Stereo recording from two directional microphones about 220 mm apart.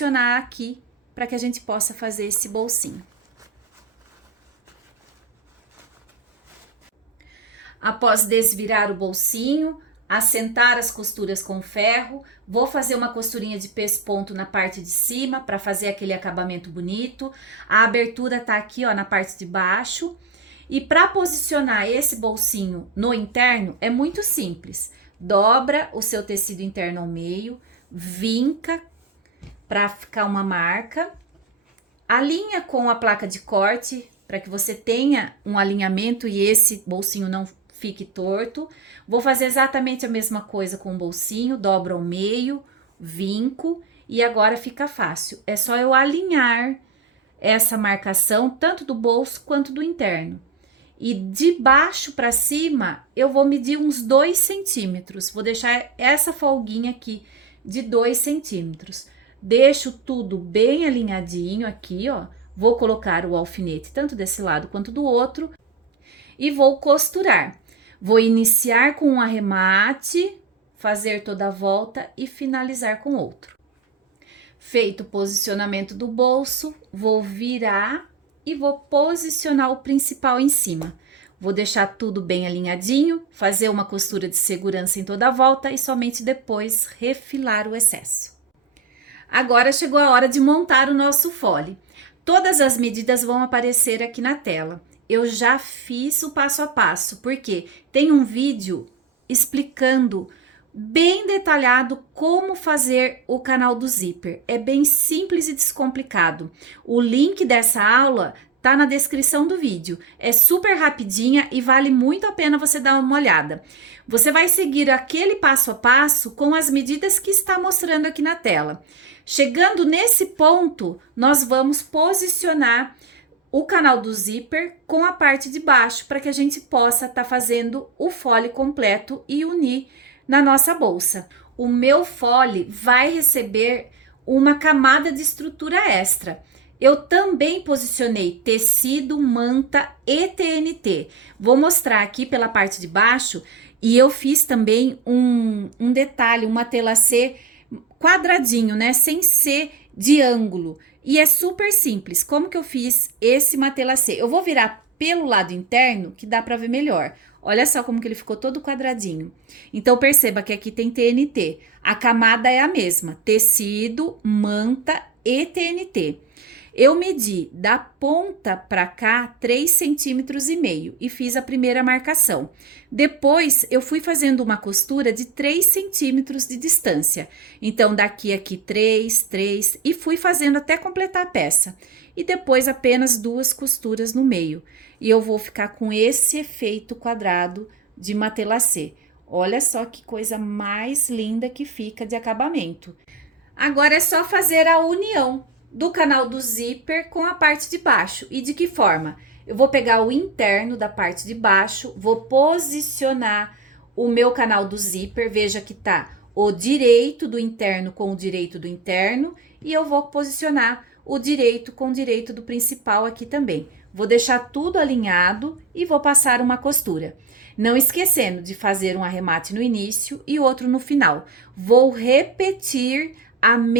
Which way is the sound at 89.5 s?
50° right (ahead or behind).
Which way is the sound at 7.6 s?
55° right (ahead or behind).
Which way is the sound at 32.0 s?
45° right (ahead or behind).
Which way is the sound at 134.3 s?
55° right (ahead or behind).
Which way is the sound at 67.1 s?
50° right (ahead or behind).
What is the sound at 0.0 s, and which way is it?
Speech, 45° right (ahead or behind).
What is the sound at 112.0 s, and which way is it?
A woman's voice, 55° right (ahead or behind).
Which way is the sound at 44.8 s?
50° right (ahead or behind).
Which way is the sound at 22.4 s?
50° right (ahead or behind).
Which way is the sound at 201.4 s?
40° right (ahead or behind).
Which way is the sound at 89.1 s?
50° right (ahead or behind).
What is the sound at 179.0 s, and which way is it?
A woman's voice, 45° right (ahead or behind).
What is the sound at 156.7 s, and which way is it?
A woman's voice, 40° right (ahead or behind).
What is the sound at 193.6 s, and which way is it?
A woman's voice, 45° right (ahead or behind).